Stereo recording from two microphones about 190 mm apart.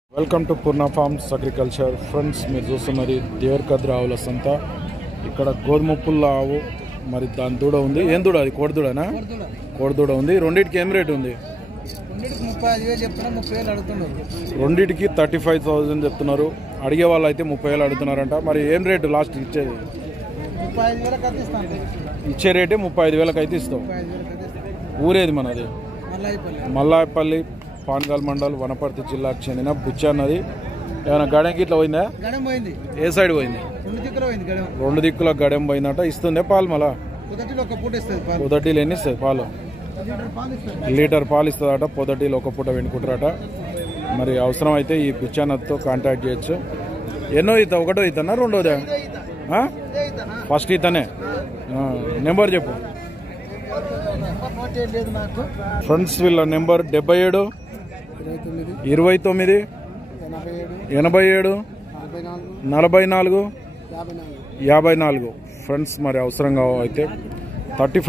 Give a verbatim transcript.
Welcome to Purna forms agriculture. Friends, మీరు చూస్తున్నది దేవరకద్ర ఆవుల సంత. ఇక్కడ గోధుమ పుల్ల ఆవు, మరి దాని దూడ ఉంది. ఏం దూడ అది? కోడి దూడనా? కోడి దూడ ఉంది. రెండింటికి ఏం రేట్ ఉంది? రెండింటికి థర్టీ ఫైవ్ థౌజండ్ చెప్తున్నారు. అడిగే వాళ్ళు అయితే ముప్పై వేలు అడుగుతున్నారంట. మరి ఏం రేటు లాస్ట్ ఇచ్చేది? ఇచ్చే రేటే ముప్పై ఐదు వేలకు అయితే ఇస్తాం. ఊరేది మనది? మల్లాయపల్లి, పాన్గల్ మండల్, వనపర్తి జిల్లాకు చెందిన బుచ్చ అన్నది. ఏమైనా గడెంకి ఇట్లా పోయిందా? ఏ సైడ్ పోయింది? రెండు దిక్కుల గడెం పోయిందట. ఇస్తుందే పాలు? మళ్ళా పొదటీలు ఎన్ని ఇస్తుంది పాలు? లీటర్ పాలు ఇస్తుందట. పొదటీలు ఒక పూట వెనుకుంటారట. మరి అవసరం అయితే ఈ బుచ్చానతో కాంటాక్ట్ చేయొచ్చు. ఎన్నో ఈత? ఒకటో ఈతనా రెండోదా? ఫస్ట్ ఈతనే. నెంబర్ చెప్పు ఫ్రెండ్స్. వీళ్ళ నెంబర్ డెబ్బై ఏడు ఇరవై తొమ్మిది ఎనభై ఏడు నలభై నాలుగు యాభై నాలుగు. ఫ్రెండ్స్, మరి అవసరంగా అయితే థర్టీ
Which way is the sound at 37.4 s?
55° right (ahead or behind).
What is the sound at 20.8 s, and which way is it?
Speech, 60° right (ahead or behind).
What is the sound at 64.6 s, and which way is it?
A man's voice, 15° left (ahead or behind).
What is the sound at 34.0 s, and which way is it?
Speech, 60° right (ahead or behind).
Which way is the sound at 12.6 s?
50° right (ahead or behind).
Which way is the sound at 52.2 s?
10° left (ahead or behind).